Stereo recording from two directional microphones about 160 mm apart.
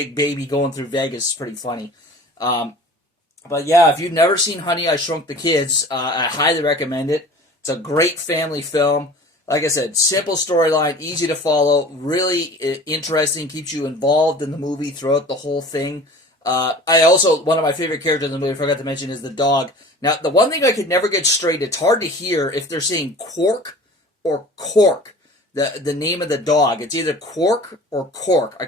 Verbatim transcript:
big baby going through Vegas is pretty funny. Um, but yeah, if you've never seen Honey, I Shrunk the Kids, uh, I highly recommend it. It's a great family film. Like I said, simple storyline, easy to follow, really interesting, keeps you involved in the movie throughout the whole thing. Uh, I also, one of my favorite characters in the movie, I forgot to mention, is the dog. Now, the one thing I could never get straight, it's hard to hear if they're saying Quark or Cork, the, the name of the dog. It's either Quark or Cork. I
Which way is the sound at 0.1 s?
25° left (ahead or behind).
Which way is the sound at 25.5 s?
25° left (ahead or behind).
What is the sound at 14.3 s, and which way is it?
Speech, 30° left (ahead or behind).